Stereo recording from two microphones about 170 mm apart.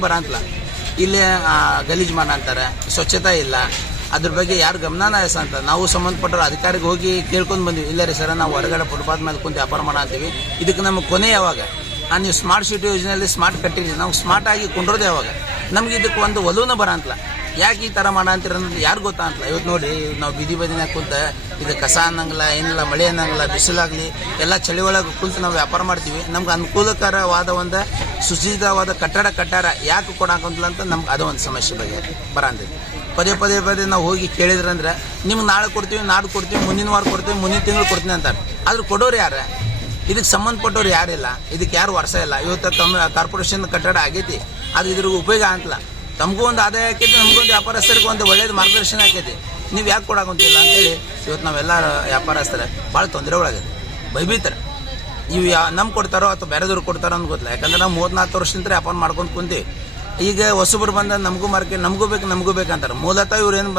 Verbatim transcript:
ಬರ ಅಂತಲ್ಲ ಇಲ್ಲಿ ಗಲೀಜ್ ಮನ ಅಂತಾರೆ, ಸ್ವಚ್ಛತಾ ಇಲ್ಲ, ಅದ್ರ ಬಗ್ಗೆ ಯಾರು ಗಮನನ ಅಂತ ನಾವು ಸಂಬಂಧಪಟ್ಟರು ಅಧಿಕಾರಿಗೆ ಹೋಗಿ ಕೇಳ್ಕೊಂಡು ಬಂದ್ವಿ. ಇಲ್ಲ ರೀ ಸರ್, ನಾವು ಹೊರಗಡೆ ಫುಟ್ಪಾತ್ ಮೇಲೆ ಕುಂತು ವ್ಯಾಪಾರ ಮಾಡ ಅಂತೀವಿ, ಇದಕ್ಕೆ ನಮಗೆ ಕೊನೆ ಯಾವಾಗ? ನೀವು ಸ್ಮಾರ್ಟ್ ಸಿಟಿ ಯೋಜನೆಯಲ್ಲಿ ಸ್ಮಾರ್ಟ್ ಕಟ್ಟಿರಿ, ನಾವು ಸ್ಮಾರ್ಟ್ ಆಗಿ ಕೊಂಡ್ರೋದು ಯಾವಾಗ? ನಮ್ಗೆ ಇದಕ್ಕೆ ಒಂದು ಒಲವುನ ಬರ ಅಂತಲ್ಲ, ಯಾಕೆ ಈ ಥರ ಮಾಡ ಅಂತೀರ ಅನ್ನೋದು ಯಾರು ಗೊತ್ತಾ ಅಂತಲ್ಲ. ಇವತ್ತು ನೋಡಿ, ನಾವು ಬೀದಿ ಬದಿನಾಗ ಕುಂತ ಇದು ಕಸ ಅನ್ನಂಗಿಲ್ಲ, ಏನಿಲ್ಲ, ಮಳೆ ಅನ್ನಂಗಿಲ್ಲ, ಬಿಸಿಲಾಗಲಿ ಎಲ್ಲ ಚಳಿ ಒಳಗೆ ಕುಂತು ನಾವು ವ್ಯಾಪಾರ ಮಾಡ್ತೀವಿ. ನಮ್ಗೆ ಅನುಕೂಲಕರವಾದ ಒಂದು ಸುಸಜ್ಜಿತವಾದ ಕಟ್ಟಡ ಕಟ್ಟಾರ ಯಾಕೆ ಕೊಡಾಕಂತಿಲ್ಲ ಅಂತ ನಮ್ಗೆ ಅದು ಒಂದು ಸಮಸ್ಯೆ ಬಗ್ಗೆ ಬರ ಅಂತೈತಿ. ಪದೇ ಪದೇ ಪದೇ ನಾವು ಹೋಗಿ ಕೇಳಿದ್ರಂದ್ರೆ ನಿಮ್ಗೆ ನಾಳೆ ಕೊಡ್ತೀವಿ, ನಾಡು ಕೊಡ್ತೀವಿ, ಮುಂದಿನ ವಾರ ಕೊಡ್ತೀವಿ, ಮುಂದಿನ ತಿಂಗಳು ಕೊಡ್ತೀನಿ ಅಂತಾರೆ. ಆದ್ರೆ ಕೊಡೋರು ಯಾರು? ಇದಕ್ಕೆ ಸಂಬಂಧಪಟ್ಟವ್ರು ಯಾರಿಲ್ಲ, ಇದಕ್ಕೆ ಯಾರು ವರ್ಷ ಇಲ್ಲ. ಇವತ್ತು ತಮ್ಮ ಕಾರ್ಪೊರೇಷನ್ ಕಟ್ಟಡ ಆಗೈತಿ, ಅದು ಇದ್ರಿಗೆ ಉಪಯೋಗ ಅಂತಲ್ಲ. ತಮಗೂ ಒಂದು ಆದಾಯ ಆಕೈತಿ, ನಮಗೊಂದು ವ್ಯಾಪಾರಸ್ಥರಿಗೆ ಒಂದು ಒಳ್ಳೇದು ಮಾರ್ಗದರ್ಶನ ಆಕೈತಿ. ನೀವು ಯಾಕೆ ಕೊಡಾಕೊಂತಿಲ್ಲ ಅಂತೇಳಿ ಇವತ್ತು ನಾವೆಲ್ಲ ವ್ಯಾಪಾರಸ್ಥರ ಭಾಳ ತೊಂದರೆ ಒಳಗಿದೆ, ಭಯಭೀತರ. ಇವು ಯಾ ನಮ್ಗೆ ಕೊಡ್ತಾರೋ ಅಥವಾ ಬೇರೆದವ್ರು ಕೊಡ್ತಾರೋ ಅಂತ ಗೊತ್ತಿಲ್ಲ. ಯಾಕಂದ್ರೆ ನಾವು ಮೂವತ್ನಾಲ್ಕು ವರ್ಷದಿಂದ ವ್ಯಾಪಾರ ಮಾಡ್ಕೊಂಡು ಕುಂತೀವಿ. ಈಗ ಹೊಸಬ್ರು ಬಂದ ನಮಗೂ ಮಾರ್ಕೆಟ್ ನಮಗೂ ಬೇಕು ನಮಗೂ ಬೇಕಂತಾರೆ. ಮೂಲತಃ ಇವ್ರು ಏನು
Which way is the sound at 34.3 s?
35° left (ahead or behind).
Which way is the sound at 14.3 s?
20° left (ahead or behind).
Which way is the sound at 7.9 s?
35° left (ahead or behind).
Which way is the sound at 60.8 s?
15° left (ahead or behind).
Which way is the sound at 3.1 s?
35° left (ahead or behind).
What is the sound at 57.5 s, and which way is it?
A man's voice, 30° left (ahead or behind).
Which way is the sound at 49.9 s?
15° left (ahead or behind).